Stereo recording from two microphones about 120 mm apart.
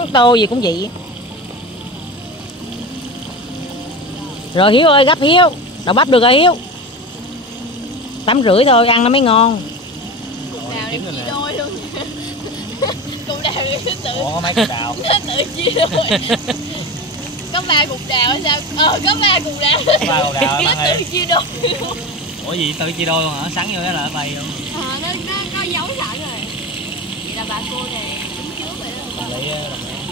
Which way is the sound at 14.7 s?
40° left (ahead or behind).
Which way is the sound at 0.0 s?
40° left (ahead or behind).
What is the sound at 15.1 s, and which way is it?
Vehicle, 55° left (ahead or behind).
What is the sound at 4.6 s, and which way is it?
Speech, 45° left (ahead or behind).